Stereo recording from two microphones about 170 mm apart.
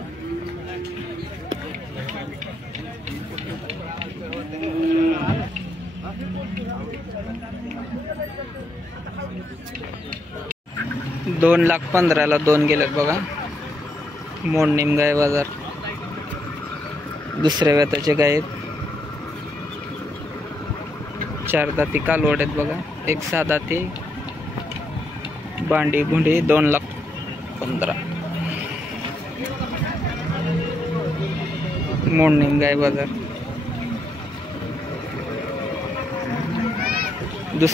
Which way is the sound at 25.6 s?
10° right (ahead or behind).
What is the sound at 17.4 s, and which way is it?
Speech, 25° right (ahead or behind).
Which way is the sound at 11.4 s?
10° right (ahead or behind).